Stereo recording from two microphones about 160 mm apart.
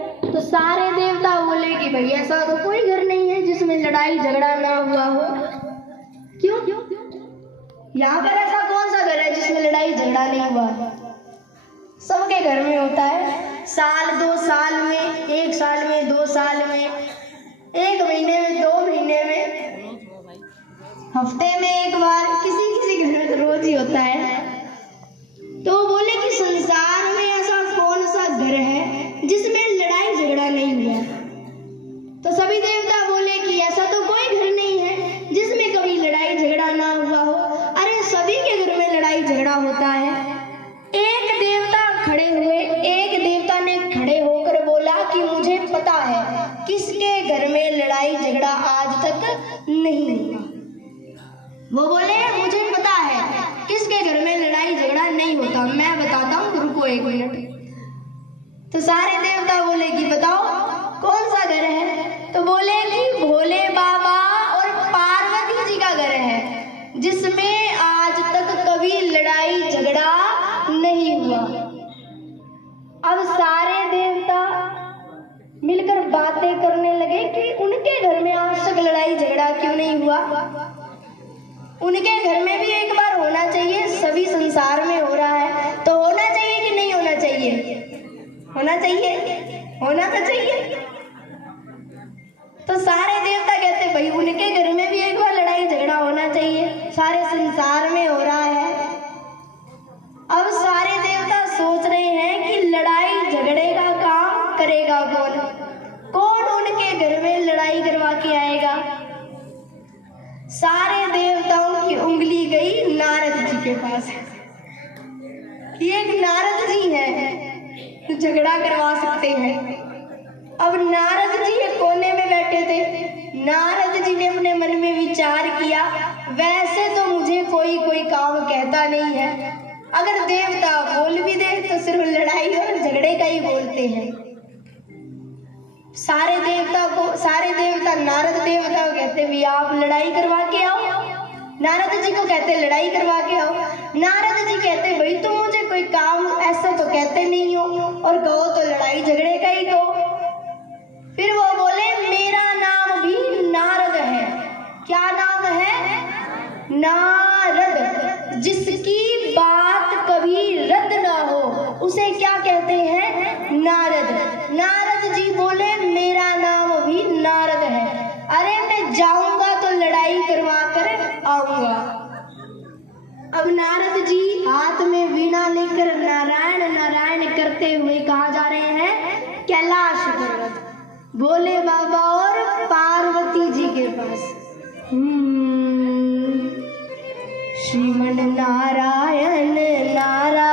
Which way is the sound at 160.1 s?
55° left (ahead or behind).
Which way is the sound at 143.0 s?
55° left (ahead or behind).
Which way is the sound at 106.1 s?
55° left (ahead or behind).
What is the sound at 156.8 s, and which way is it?
Singing, 55° left (ahead or behind).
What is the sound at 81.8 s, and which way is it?
A woman's voice, 60° left (ahead or behind).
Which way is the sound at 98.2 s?
55° left (ahead or behind).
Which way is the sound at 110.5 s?
55° left (ahead or behind).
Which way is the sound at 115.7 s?
55° left (ahead or behind).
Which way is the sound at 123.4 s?
55° left (ahead or behind).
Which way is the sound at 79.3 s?
55° left (ahead or behind).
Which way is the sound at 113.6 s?
55° left (ahead or behind).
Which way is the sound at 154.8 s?
55° left (ahead or behind).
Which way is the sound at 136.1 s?
55° left (ahead or behind).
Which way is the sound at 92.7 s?
60° left (ahead or behind).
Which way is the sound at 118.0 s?
55° left (ahead or behind).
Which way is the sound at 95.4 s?
55° left (ahead or behind).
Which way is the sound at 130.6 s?
55° left (ahead or behind).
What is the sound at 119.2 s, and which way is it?
A woman's voice, 60° left (ahead or behind).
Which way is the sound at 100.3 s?
55° left (ahead or behind).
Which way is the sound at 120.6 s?
55° left (ahead or behind).